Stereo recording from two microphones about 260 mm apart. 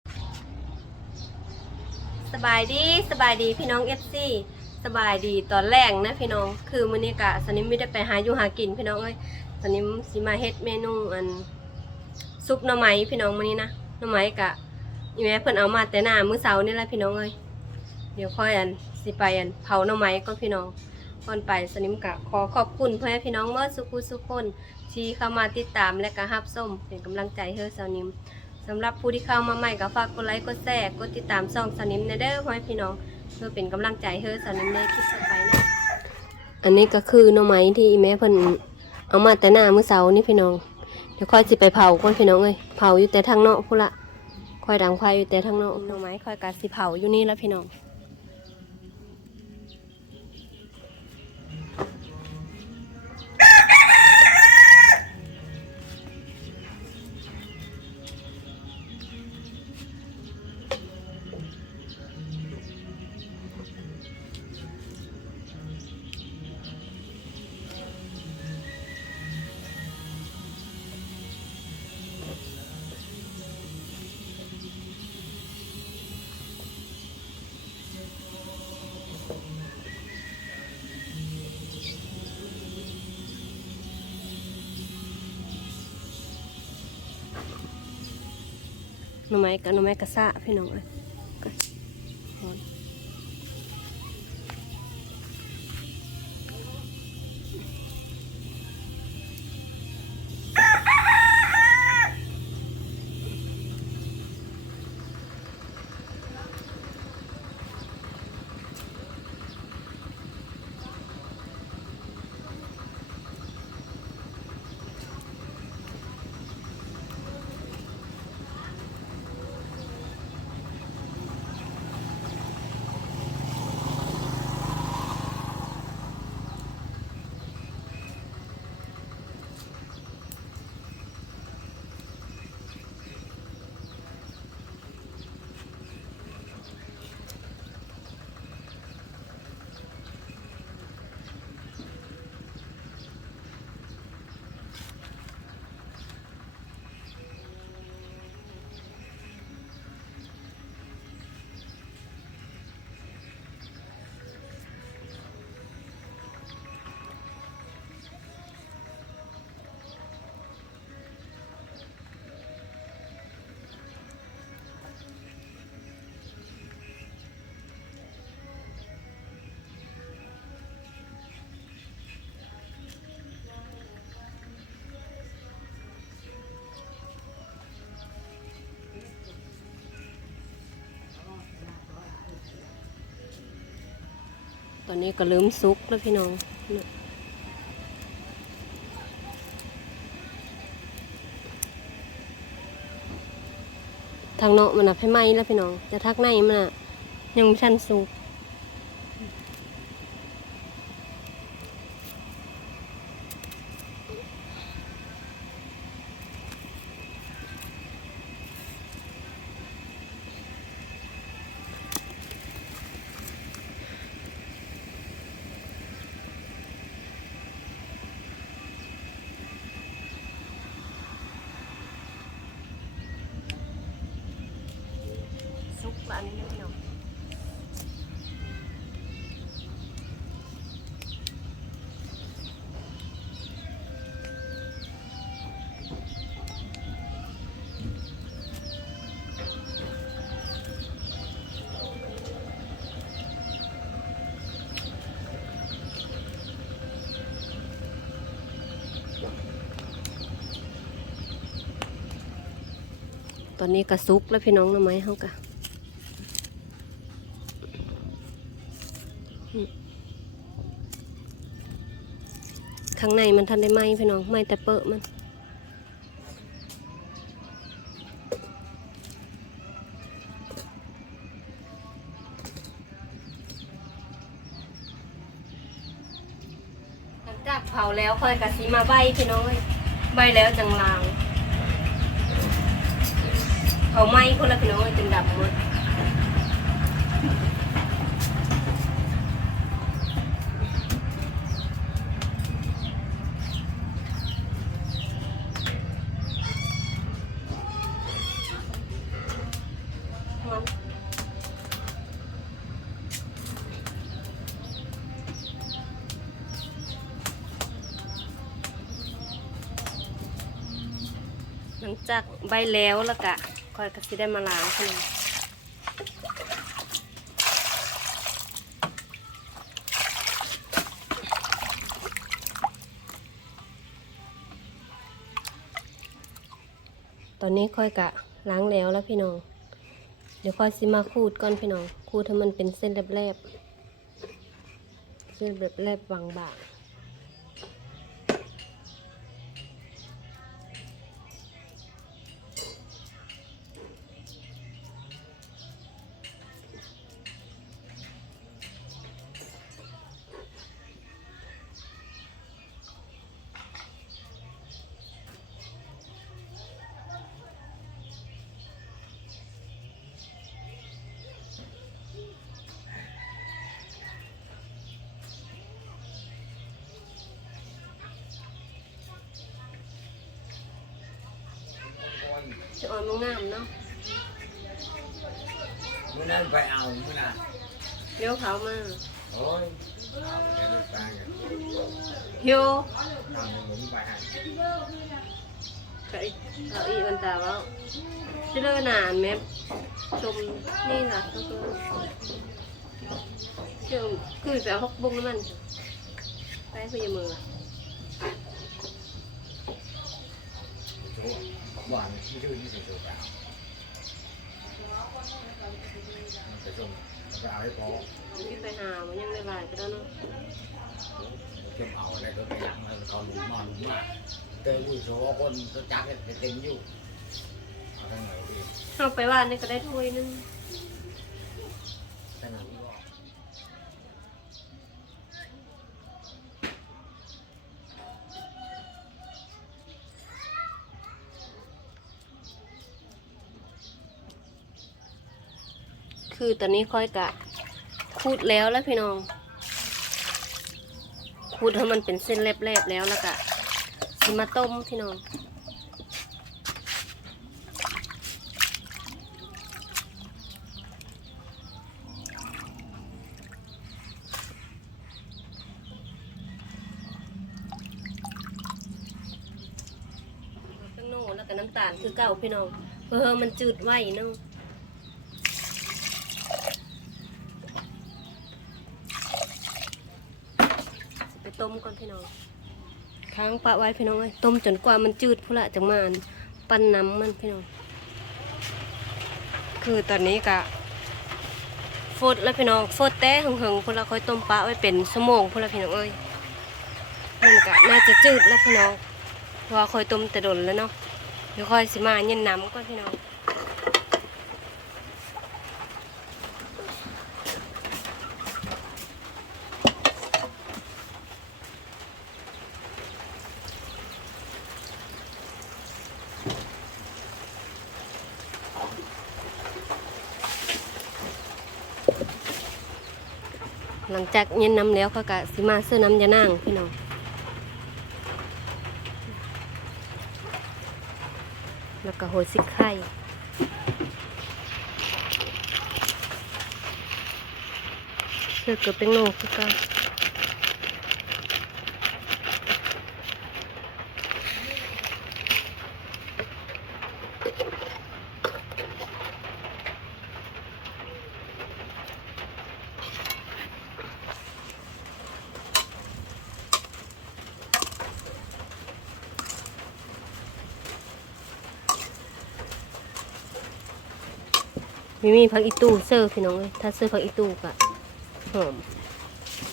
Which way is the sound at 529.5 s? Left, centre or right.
Left.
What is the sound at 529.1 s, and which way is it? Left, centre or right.
Speech, left.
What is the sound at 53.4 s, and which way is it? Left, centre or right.
Chicken, left.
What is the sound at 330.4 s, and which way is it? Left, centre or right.
Speech, right.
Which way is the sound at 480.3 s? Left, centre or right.
Centre.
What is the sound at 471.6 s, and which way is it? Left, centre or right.
Speech, centre.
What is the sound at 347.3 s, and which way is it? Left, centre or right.
Music, left.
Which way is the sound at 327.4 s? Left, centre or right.
Centre.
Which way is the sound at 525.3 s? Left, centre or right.
Left.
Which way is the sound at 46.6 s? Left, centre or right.
Centre.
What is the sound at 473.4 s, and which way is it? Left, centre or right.
Speech, left.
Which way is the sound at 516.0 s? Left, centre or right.
Right.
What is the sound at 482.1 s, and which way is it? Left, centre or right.
Speech, centre.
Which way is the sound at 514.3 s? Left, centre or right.
Centre.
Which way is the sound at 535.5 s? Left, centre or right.
Left.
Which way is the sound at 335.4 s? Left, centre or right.
Centre.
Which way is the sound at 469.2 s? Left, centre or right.
Centre.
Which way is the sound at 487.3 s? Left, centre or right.
Centre.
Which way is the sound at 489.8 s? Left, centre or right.
Centre.